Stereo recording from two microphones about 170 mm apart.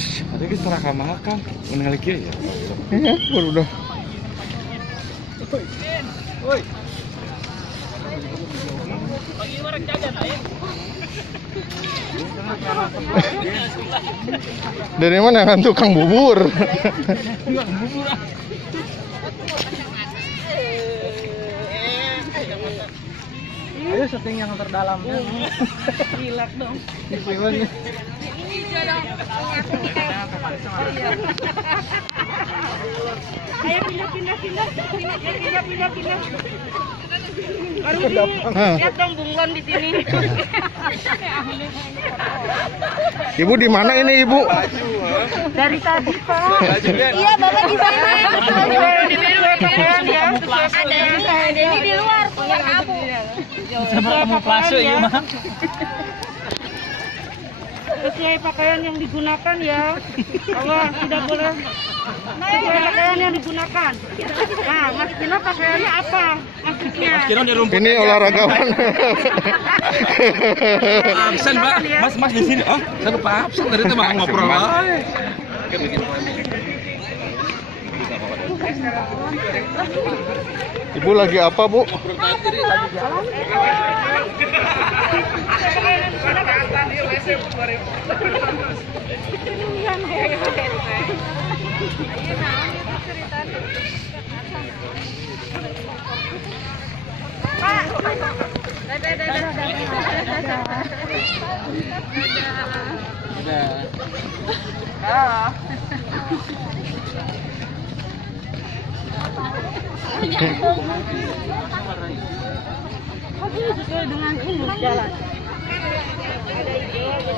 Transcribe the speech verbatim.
Ada kita rakam makan, mengenal kia ya. Iya, baru udah. Oi. Pagi orang jajan aja. Dari mana kan tukang bubur? Tukang bubur. Ayo setting yang terdalamnya. Gilak dong. Ini dong. Ayo pindah pindah pindah pindah pindah pindah pindah. Aduh, lihat dong bunglon di sini. Ibu di mana ini ibu? Dari tadi Pak. Iya bapak di sana. Di luar ada ini di luar punya kamu. Kamu plase ya mah. Sesuai pakaian yang digunakan ya. Allah tidak boleh. Sesuai pakaian yang digunakan. Nah, Mas Kino pakaiannya apa? Maksudnya? Mas Kino di rumput. Ini olahragawan. Absen, Mbak. Mas, Mas di sini. Oh, saya lupa absen dari itu Bang ngobrol. Ibu lagi apa, Bu? Dengan ini jalan. Ada ide.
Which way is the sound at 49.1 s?
85° right.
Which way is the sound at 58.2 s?
45° right (ahead or behind).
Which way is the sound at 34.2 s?
45° right (ahead or behind).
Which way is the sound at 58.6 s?
35° right (ahead or behind).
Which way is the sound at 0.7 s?
65° left (ahead or behind).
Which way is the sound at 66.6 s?
65° right (ahead or behind).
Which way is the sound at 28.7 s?
85° right.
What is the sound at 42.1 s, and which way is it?
Speech, 5° right (ahead or behind).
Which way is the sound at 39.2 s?
60° right (ahead or behind).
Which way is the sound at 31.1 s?
50° right (ahead or behind).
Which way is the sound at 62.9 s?
35° right (ahead or behind).